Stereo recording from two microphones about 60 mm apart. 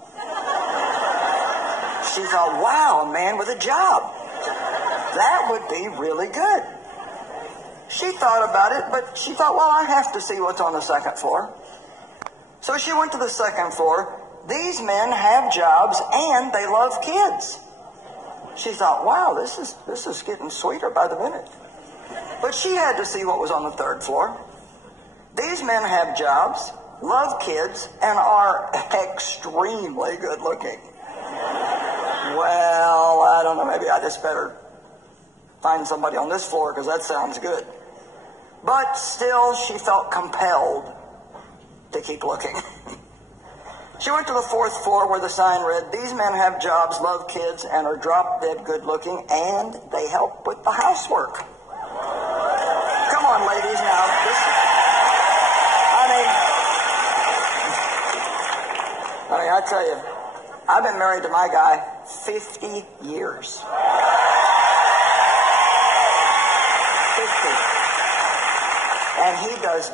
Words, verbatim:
She thought, wow, a man with a job. That would be really good. She thought about it, but she thought, well, I have to see what's on the second floor. So she went to the second floor. These men have jobs and they love kids. She thought, wow, this is, this is getting sweeter by the minute. But she had to see what was on the third floor. These men have jobs, love kids, and are extremely good looking. Well, I don't know, maybe I just better find somebody on this floor because that sounds good. But still, she felt compelled to keep looking. She went to the fourth floor where the sign read, these men have jobs, love kids, and are drop-dead good-looking, and they help with the housework. Come on, ladies, now. This, I mean, I mean, I tell you, I've been married to my guy fifty years. fifty. And he does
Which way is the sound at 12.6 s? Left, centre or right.
Right.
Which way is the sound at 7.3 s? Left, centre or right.
Right.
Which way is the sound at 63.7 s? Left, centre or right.
Right.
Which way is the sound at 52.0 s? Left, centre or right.
Right.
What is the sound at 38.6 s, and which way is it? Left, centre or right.
A woman's voice, right.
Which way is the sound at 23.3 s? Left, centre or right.
Right.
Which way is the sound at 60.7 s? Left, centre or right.
Right.